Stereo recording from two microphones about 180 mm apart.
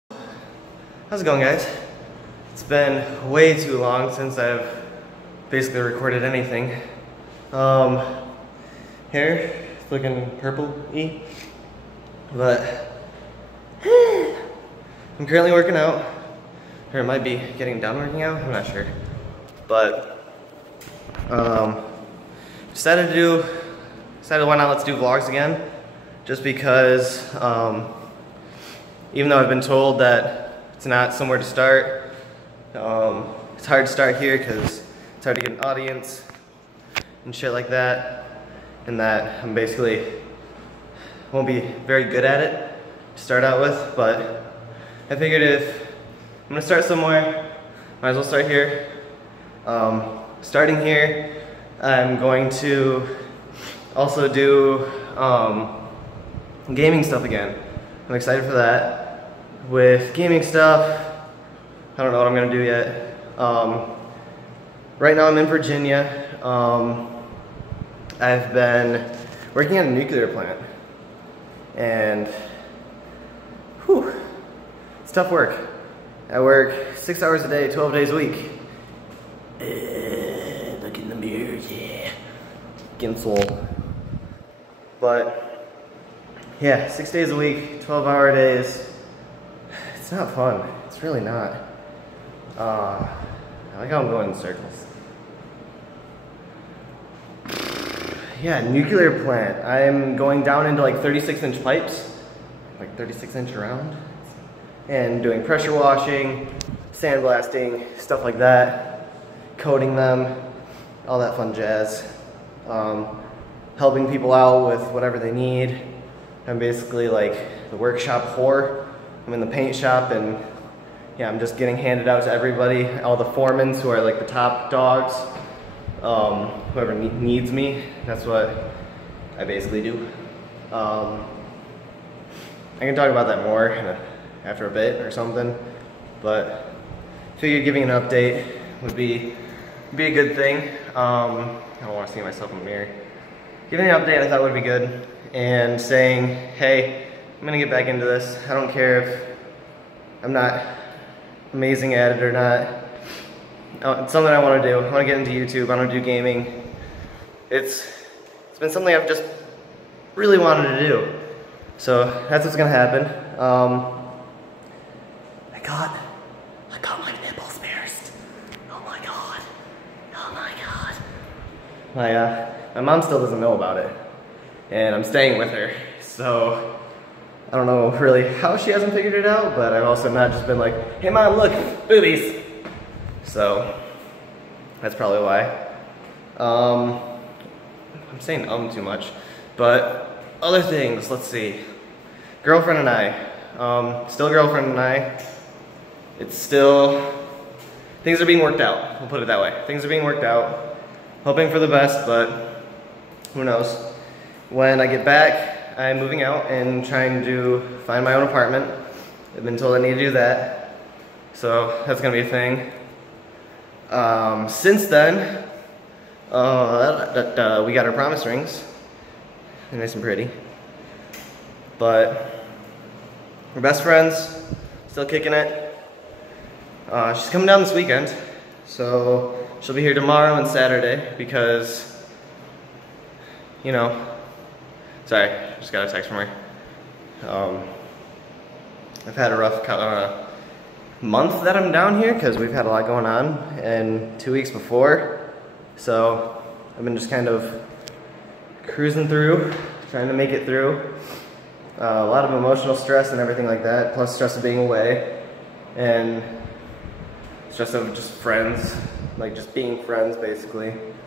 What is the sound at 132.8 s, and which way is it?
A man's voice, centre (ahead or behind).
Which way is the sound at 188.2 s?
5° right (ahead or behind).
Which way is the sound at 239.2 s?
10° right (ahead or behind).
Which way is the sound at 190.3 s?
Centre (ahead or behind).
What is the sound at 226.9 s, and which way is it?
A man's voice, 15° right (ahead or behind).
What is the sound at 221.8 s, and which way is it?
A man's voice, 5° right (ahead or behind).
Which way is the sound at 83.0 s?
10° right (ahead or behind).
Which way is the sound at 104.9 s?
10° right (ahead or behind).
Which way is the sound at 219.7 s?
10° right (ahead or behind).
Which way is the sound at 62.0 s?
5° right (ahead or behind).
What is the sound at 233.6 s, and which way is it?
A man's voice, 5° right (ahead or behind).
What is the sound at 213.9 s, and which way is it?
A man's voice, 5° right (ahead or behind).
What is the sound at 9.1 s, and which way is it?
A man's voice, 5° left (ahead or behind).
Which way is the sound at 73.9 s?
15° right (ahead or behind).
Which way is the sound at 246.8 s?
10° right (ahead or behind).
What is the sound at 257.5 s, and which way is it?
A man's voice, 10° right (ahead or behind).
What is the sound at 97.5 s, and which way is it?
Jackhammer, 5° right (ahead or behind).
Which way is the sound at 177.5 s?
20° right (ahead or behind).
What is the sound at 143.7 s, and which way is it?
A man's voice, 15° right (ahead or behind).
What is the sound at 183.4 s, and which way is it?
A man's voice, 5° right (ahead or behind).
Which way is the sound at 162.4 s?
15° right (ahead or behind).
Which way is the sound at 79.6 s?
10° right (ahead or behind).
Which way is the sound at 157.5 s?
5° right (ahead or behind).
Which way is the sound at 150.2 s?
15° right (ahead or behind).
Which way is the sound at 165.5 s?
15° right (ahead or behind).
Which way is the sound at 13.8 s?
5° right (ahead or behind).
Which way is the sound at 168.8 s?
15° right (ahead or behind).